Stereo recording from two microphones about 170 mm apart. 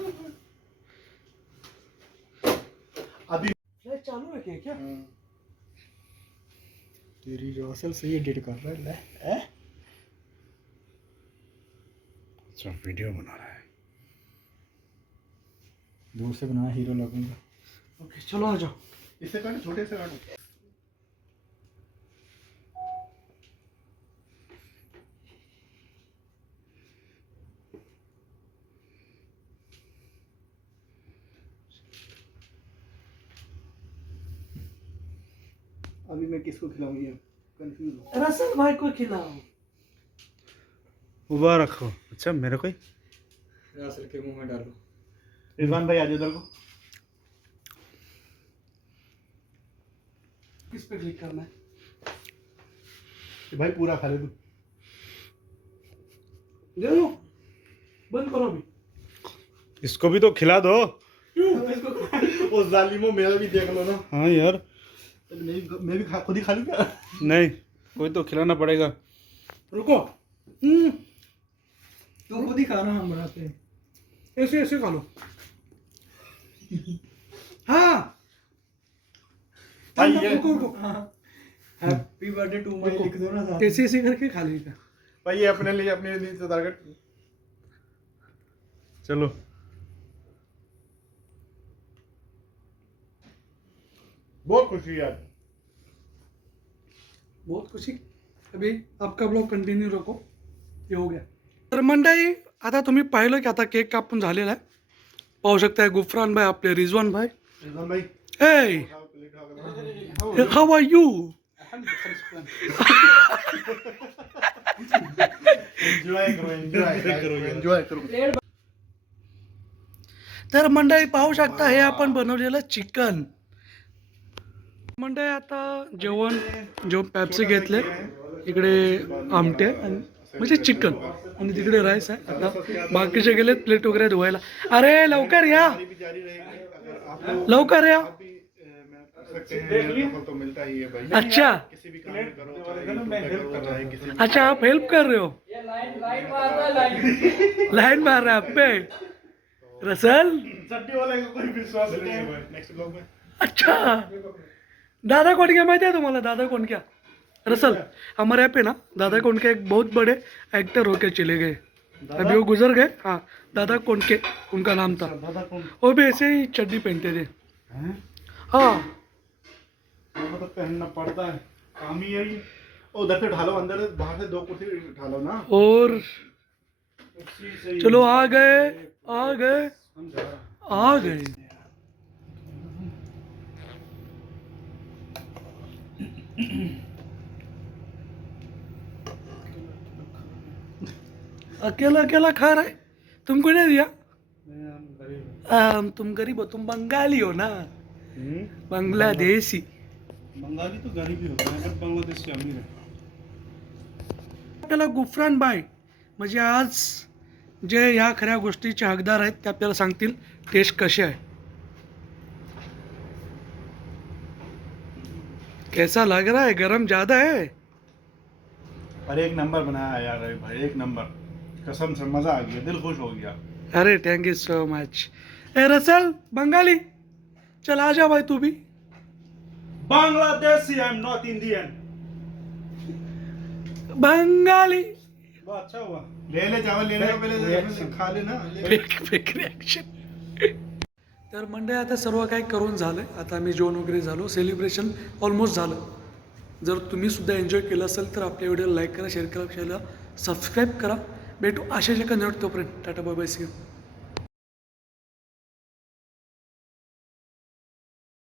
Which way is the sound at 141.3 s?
Centre (ahead or behind).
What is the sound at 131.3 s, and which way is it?
A man's voice, 30° right (ahead or behind).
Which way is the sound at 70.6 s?
75° right (ahead or behind).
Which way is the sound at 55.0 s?
5° left (ahead or behind).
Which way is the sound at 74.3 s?
85° right.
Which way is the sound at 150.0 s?
Centre (ahead or behind).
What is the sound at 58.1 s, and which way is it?
A man's voice, centre (ahead or behind).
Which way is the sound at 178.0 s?
10° left (ahead or behind).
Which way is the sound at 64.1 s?
40° left (ahead or behind).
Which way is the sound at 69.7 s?
55° right (ahead or behind).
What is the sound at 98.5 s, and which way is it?
Speech, 90° right.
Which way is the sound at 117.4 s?
5° left (ahead or behind).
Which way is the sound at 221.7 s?
25° left (ahead or behind).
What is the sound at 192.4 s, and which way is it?
Speech, centre (ahead or behind).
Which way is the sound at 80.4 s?
70° right (ahead or behind).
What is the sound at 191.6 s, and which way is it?
A woman's voice, 15° right (ahead or behind).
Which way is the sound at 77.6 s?
90° right.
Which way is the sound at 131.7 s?
15° right (ahead or behind).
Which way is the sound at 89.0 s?
15° right (ahead or behind).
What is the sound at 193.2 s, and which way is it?
A woman's voice, 10° right (ahead or behind).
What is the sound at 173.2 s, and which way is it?
Speech, 30° left (ahead or behind).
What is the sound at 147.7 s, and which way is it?
Speech, 5° left (ahead or behind).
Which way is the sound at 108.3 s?
Centre (ahead or behind).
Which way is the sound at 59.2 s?
20° left (ahead or behind).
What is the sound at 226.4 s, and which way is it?
Speech, 15° right (ahead or behind).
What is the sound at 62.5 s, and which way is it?
A man's voice, 85° left.